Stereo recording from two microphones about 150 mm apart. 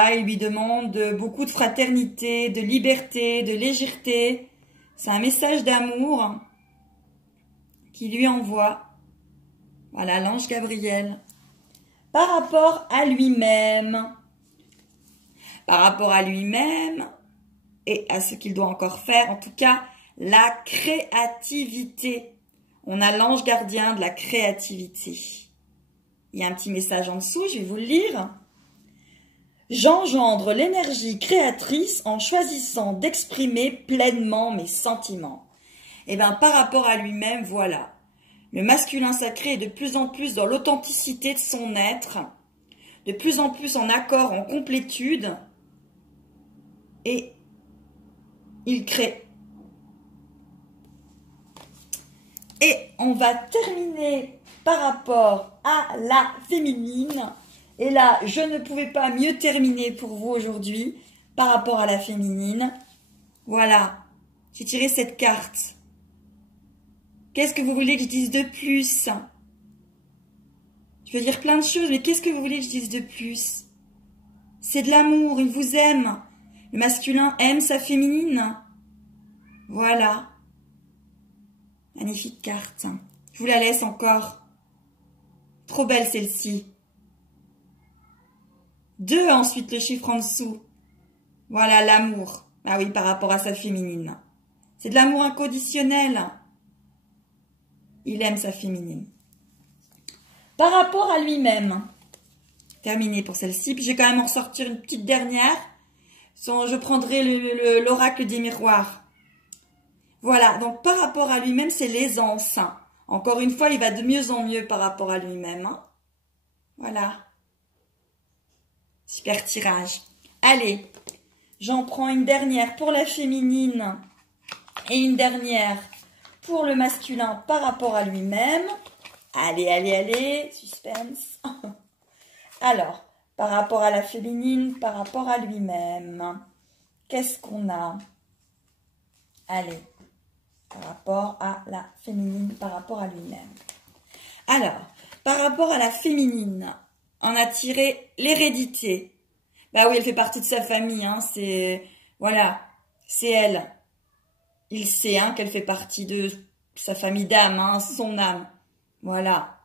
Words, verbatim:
Il lui demande beaucoup de fraternité, de liberté, de légèreté. C'est un message d'amour qu'il lui envoie. Voilà, l'ange Gabriel. Par rapport à lui-même, par rapport à lui-même et à ce qu'il doit encore faire, en tout cas, la créativité. On a l'ange gardien de la créativité. Il y a un petit message en dessous, je vais vous le lire. J'engendre l'énergie créatrice en choisissant d'exprimer pleinement mes sentiments. Et bien, par rapport à lui-même, voilà. Le masculin sacré est de plus en plus dans l'authenticité de son être, de plus en plus en accord, en complétude, et il crée. Et on va terminer par rapport à la féminine. Et là, je ne pouvais pas mieux terminer pour vous aujourd'hui par rapport à la féminine. Voilà, j'ai tiré cette carte. Qu'est-ce que vous voulez que je dise de plus? Je veux dire plein de choses, mais qu'est-ce que vous voulez que je dise de plus? C'est de l'amour, il vous aime. Le masculin aime sa féminine. Voilà. Magnifique carte. Je vous la laisse encore. Trop belle celle-ci. Deux, ensuite le chiffre en dessous. Voilà, l'amour. Ah oui, par rapport à sa féminine. C'est de l'amour inconditionnel. Il aime sa féminine. Par rapport à lui-même. Terminé pour celle-ci. Puis je vais quand même en ressortir une petite dernière. Je prendrai l'oracle des miroirs. Voilà, donc par rapport à lui-même, c'est l'aisance. Encore une fois, il va de mieux en mieux par rapport à lui-même. Voilà. Super tirage. Allez, j'en prends une dernière pour la féminine et une dernière pour le masculin par rapport à lui-même. Allez, allez, allez, suspense. Alors, par rapport à la féminine, par rapport à lui-même, qu'est-ce qu'on a? Allez, par rapport à la féminine, par rapport à lui-même. Alors, par rapport à la féminine, on a tiré l'hérédité. Bah oui, elle fait partie de sa famille, hein, c'est, voilà, c'est elle. Il sait, hein, qu'elle fait partie de sa famille d'âme, hein, son âme. Voilà,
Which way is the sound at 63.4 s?
60° left (ahead or behind).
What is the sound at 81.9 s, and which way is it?
Speech, 55° left (ahead or behind).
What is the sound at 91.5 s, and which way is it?
Speech, 55° left (ahead or behind).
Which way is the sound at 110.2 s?
55° left (ahead or behind).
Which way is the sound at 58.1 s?
45° left (ahead or behind).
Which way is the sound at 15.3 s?
50° left (ahead or behind).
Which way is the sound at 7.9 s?
55° left (ahead or behind).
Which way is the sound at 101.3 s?
40° left (ahead or behind).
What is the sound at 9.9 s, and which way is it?
Speech, 55° left (ahead or behind).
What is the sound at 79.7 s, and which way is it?
Speech, 55° left (ahead or behind).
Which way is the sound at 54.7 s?
45° left (ahead or behind).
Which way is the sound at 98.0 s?
55° left (ahead or behind).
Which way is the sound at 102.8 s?
55° left (ahead or behind).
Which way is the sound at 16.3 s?
60° left (ahead or behind).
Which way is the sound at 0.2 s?
55° left (ahead or behind).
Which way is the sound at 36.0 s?
55° left (ahead or behind).